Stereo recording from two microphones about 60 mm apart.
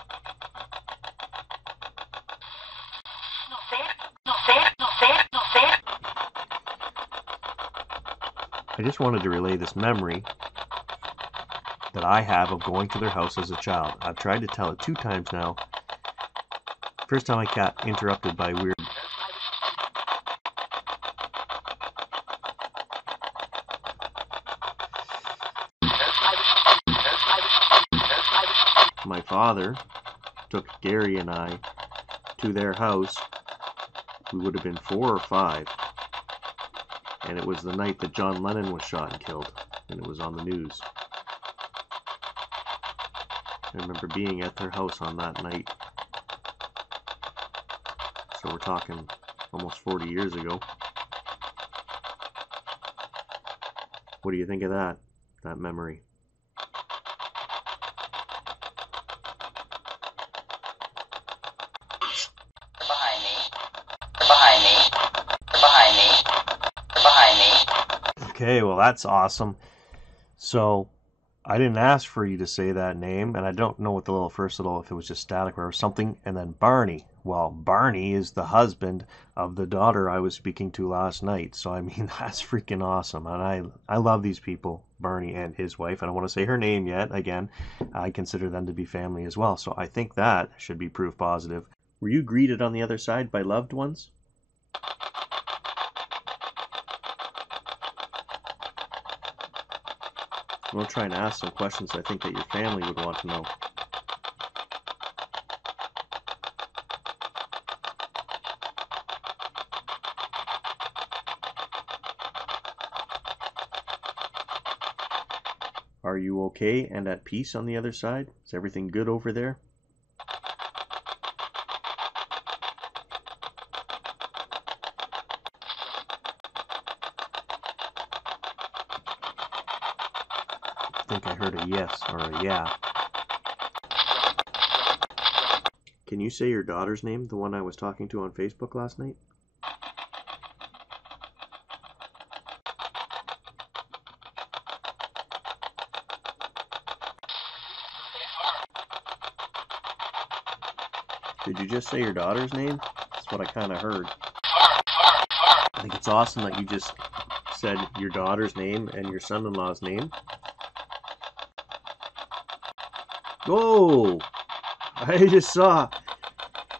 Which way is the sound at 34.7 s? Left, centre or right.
Centre.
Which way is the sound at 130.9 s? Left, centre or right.
Centre.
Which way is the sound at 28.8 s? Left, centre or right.
Centre.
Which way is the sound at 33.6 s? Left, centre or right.
Centre.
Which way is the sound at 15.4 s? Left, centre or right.
Centre.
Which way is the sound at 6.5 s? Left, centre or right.
Left.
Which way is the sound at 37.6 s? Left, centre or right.
Centre.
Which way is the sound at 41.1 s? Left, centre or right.
Centre.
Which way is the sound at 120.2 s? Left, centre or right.
Centre.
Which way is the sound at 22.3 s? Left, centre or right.
Centre.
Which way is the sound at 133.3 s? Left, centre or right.
Centre.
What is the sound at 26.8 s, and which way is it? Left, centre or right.
Radio, centre.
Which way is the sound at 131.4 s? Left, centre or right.
Centre.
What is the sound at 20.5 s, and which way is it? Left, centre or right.
Filing, centre.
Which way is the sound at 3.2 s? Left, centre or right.
Centre.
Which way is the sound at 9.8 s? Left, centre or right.
Centre.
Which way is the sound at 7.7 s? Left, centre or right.
Left.